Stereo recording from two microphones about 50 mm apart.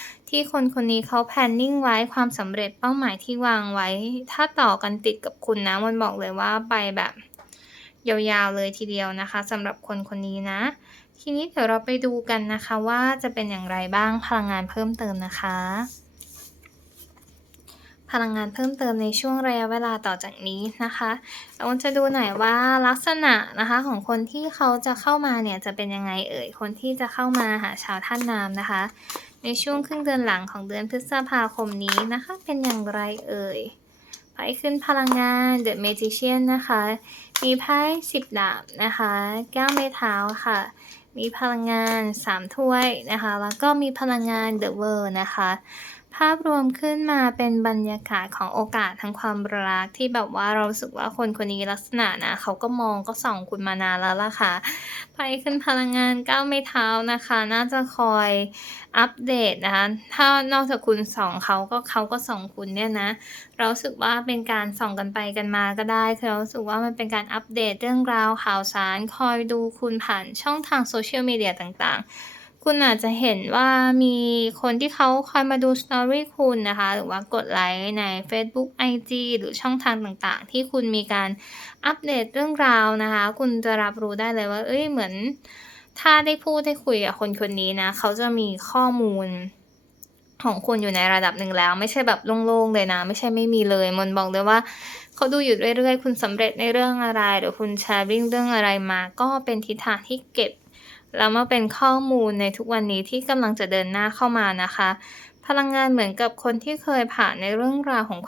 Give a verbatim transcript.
ที่คนคนนี้เขา planning ไว้ ความสำเร็จเป้าหมายที่วางไว้ ถ้าต่อกันติดกับคุณนะมันบอกเลยว่าไปแบบยาวๆเลยทีเดียวนะคะสำหรับคนคนนี้นะทีนี้เดี๋ยวเราไปดูกันนะคะว่าจะเป็นอย่างไรบ้างพลังงานเพิ่มเติมนะคะพลังงานเพิ่มเติมในช่วงระยะเวลาต่อจากนี้นะคะเราจะดูหน่อยว่าลักษณะนะคะของคนที่เขาจะเข้ามาเนี่ยจะเป็นยังไงเอ่ยคนที่จะเข้ามาหาชาวธาตุน้ำนะคะในช่วงครึ่งเดือนหลังของเดือนพฤษภาคมนี้นะคะเป็นอย่างไรเอ่ยไพ่ขึ้นพลังงาน The Magician นะคะมีไพ่สิบดาบนะคะเก้าไม้เท้าค่ะมีพลังงานสามถ้วยนะคะแล้วก็มีพลังงาน The World นะคะภาพรวมขึ้นมาเป็นบรรยากาศของโอกาสทางความรักที่แบบว่าเราสึกว่าคนคนนี้ลักษณะนะเขาก็มองก็ส่องคุณมานานแล้วล่ะค่ะไพ่ขึ้นพลังงานเก้าไม้เท้านะคะน่าจะคอยอัปเดตนะคะถ้านอกจากคุณส่องเขาก็เขาก็ส่องคุณเนี่ยนะเราสึกว่าเป็นการส่องกันไปกันมาก็ได้คือเราสึกว่ามันเป็นการอัปเดตเรื่องราวข่าวสารคอยดูคุณผ่านช่องทางโซเชียลมีเดียต่างๆคุณอาจจะเห็นว่ามีคนที่เขาคอยมาดูสตอรี่คุณนะคะหรือว่ากดไลค์ใน Facebook ไอ จี หรือช่องทางต่างๆที่คุณมีการอัปเดตเรื่องราวนะคะคุณจะรับรู้ได้เลยว่าเอ้ยเหมือนถ้าได้พูดได้คุยกับคนคนนี้นะเขาจะมีข้อมูลของคุณอยู่ในระดับหนึ่งแล้วไม่ใช่แบบโล่งๆเลยนะไม่ใช่ไม่มีเลยมันบอกเลยว่าเขาดูอยู่เรื่อยๆคุณสำเร็จในเรื่องอะไรหรือคุณแชร์ริ่งเรื่องอะไรมาก็เป็นทิศทางที่เก็บแล้วมาเป็นข้อมูลในทุกวันนี้ที่กำลังจะเดินหน้าเข้ามานะคะพลังงานเหมือนกับคนที่เคยผ่านในเรื่องราวของ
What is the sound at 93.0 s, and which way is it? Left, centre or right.
A woman's voice, left.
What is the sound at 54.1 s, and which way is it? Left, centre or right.
A woman's voice, left.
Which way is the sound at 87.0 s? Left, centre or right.
Left.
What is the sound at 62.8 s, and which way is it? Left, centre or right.
A woman's voice, left.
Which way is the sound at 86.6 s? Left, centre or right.
Centre.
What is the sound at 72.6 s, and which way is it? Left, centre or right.
A woman's voice, left.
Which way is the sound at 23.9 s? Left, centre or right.
Left.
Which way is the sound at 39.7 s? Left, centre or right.
Right.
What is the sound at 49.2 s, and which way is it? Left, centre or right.
A woman's voice, centre.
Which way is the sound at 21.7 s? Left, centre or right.
Left.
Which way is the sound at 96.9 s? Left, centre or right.
Right.